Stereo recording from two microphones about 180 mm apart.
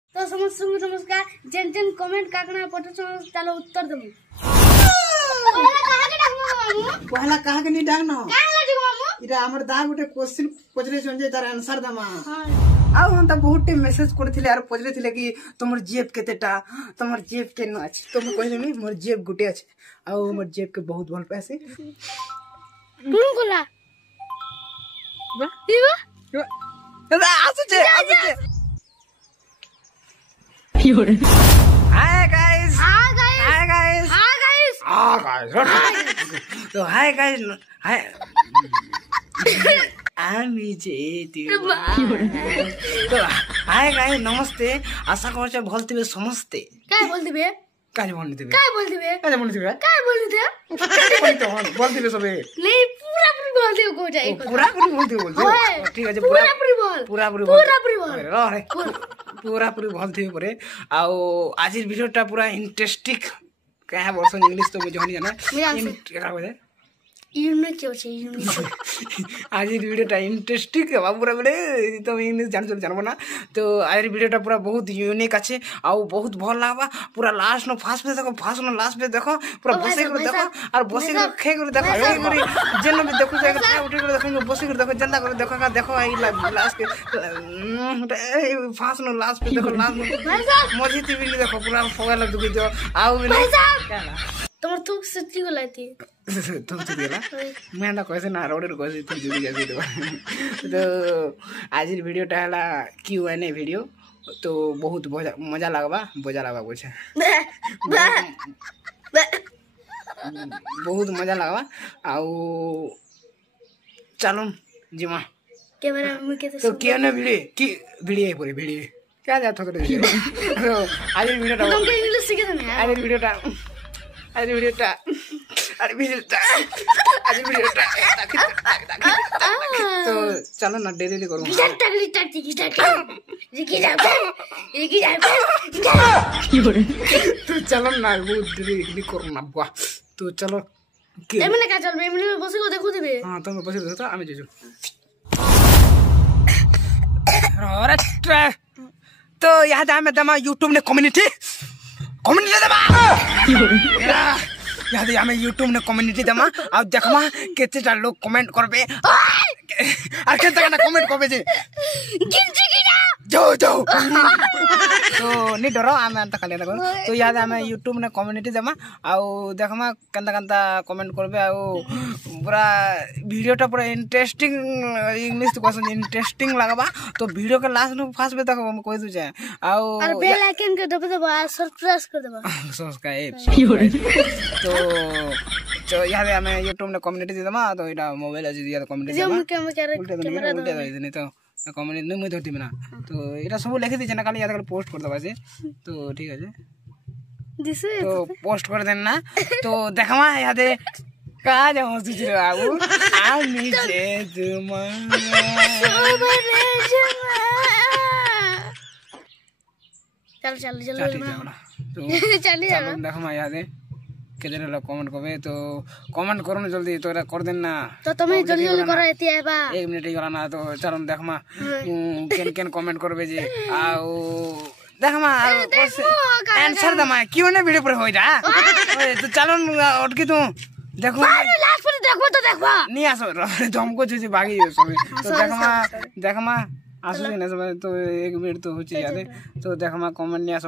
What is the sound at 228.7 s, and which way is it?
Speech, centre (ahead or behind).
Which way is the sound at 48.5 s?
20° left (ahead or behind).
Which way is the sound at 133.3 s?
20° left (ahead or behind).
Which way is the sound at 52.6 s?
25° left (ahead or behind).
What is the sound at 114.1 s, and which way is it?
Speech, 5° right (ahead or behind).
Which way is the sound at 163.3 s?
Centre (ahead or behind).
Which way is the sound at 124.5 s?
Centre (ahead or behind).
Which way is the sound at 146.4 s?
15° left (ahead or behind).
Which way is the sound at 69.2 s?
5° right (ahead or behind).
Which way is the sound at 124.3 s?
10° right (ahead or behind).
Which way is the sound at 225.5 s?
15° left (ahead or behind).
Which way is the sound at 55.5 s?
20° left (ahead or behind).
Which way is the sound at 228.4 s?
20° left (ahead or behind).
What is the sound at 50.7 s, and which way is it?
Speech, centre (ahead or behind).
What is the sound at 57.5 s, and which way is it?
A woman's voice, 20° left (ahead or behind).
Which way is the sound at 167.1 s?
Centre (ahead or behind).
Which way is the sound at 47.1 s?
20° left (ahead or behind).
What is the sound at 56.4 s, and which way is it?
A woman's voice, 20° left (ahead or behind).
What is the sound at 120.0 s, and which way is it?
Speech, 20° left (ahead or behind).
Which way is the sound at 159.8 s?
Centre (ahead or behind).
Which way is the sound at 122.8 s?
5° right (ahead or behind).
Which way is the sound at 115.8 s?
10° left (ahead or behind).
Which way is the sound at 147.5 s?
Centre (ahead or behind).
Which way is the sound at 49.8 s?
20° left (ahead or behind).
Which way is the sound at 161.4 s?
25° left (ahead or behind).